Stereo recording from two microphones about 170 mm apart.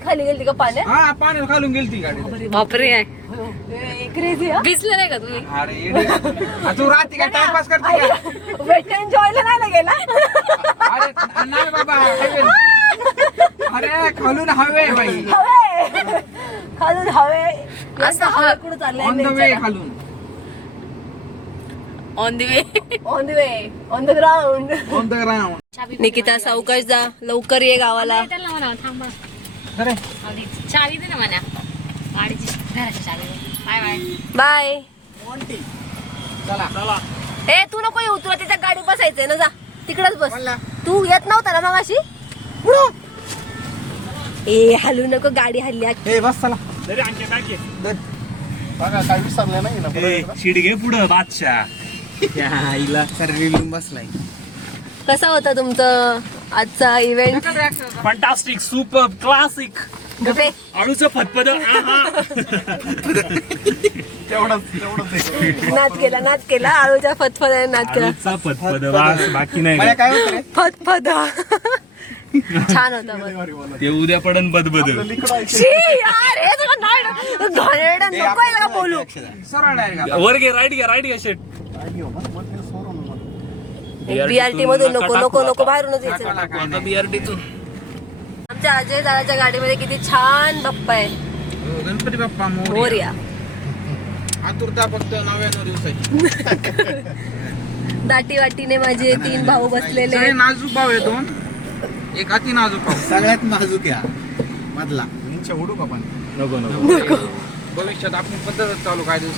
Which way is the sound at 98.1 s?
65° right (ahead or behind).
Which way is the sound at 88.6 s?
15° left (ahead or behind).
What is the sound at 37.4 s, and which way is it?
Speech, 5° left (ahead or behind).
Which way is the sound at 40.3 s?
Centre (ahead or behind).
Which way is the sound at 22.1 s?
30° left (ahead or behind).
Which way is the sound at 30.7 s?
70° left (ahead or behind).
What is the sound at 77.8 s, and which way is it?
Speech, 20° left (ahead or behind).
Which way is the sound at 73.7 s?
90° left.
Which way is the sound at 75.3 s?
15° right (ahead or behind).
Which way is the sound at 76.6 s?
30° left (ahead or behind).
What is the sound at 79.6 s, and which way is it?
Speech, 40° left (ahead or behind).